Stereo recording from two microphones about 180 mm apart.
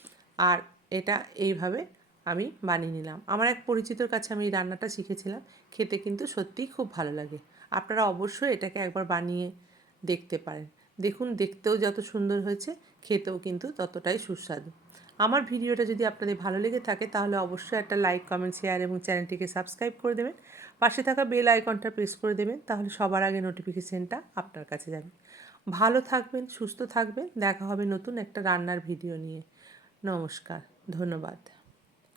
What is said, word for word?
আর এটা এইভাবে আমি বানিয়ে নিলাম। আমার এক পরিচিতর কাছে আমি এই রান্নাটা শিখেছিলাম, খেতে কিন্তু সত্যিই খুব ভালো লাগে। আপনারা অবশ্যই এটাকে একবার বানিয়ে দেখতে পারেন। দেখুন, দেখতেও যত সুন্দর হয়েছে, খেতেও কিন্তু ততটাই সুস্বাদু। আমার ভিডিওটা যদি আপনাদের ভালো লেগে থাকে তাহলে অবশ্যই একটা লাইক, কমেন্ট, শেয়ার এবং চ্যানেলটিকে সাবস্ক্রাইব করে দেবেন। পাশে থাকা বেল আইকনটা প্রেস করে দেবেন, তাহলে সবার আগে নোটিফিকেশানটা আপনার কাছে যাবে। ভালো থাকবেন, সুস্থ থাকবেন। দেখা হবে নতুন একটা রান্নার ভিডিও নিয়ে। নমস্কার, ধন্যবাদ।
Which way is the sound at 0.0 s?
20° right (ahead or behind).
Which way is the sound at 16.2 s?
20° right (ahead or behind).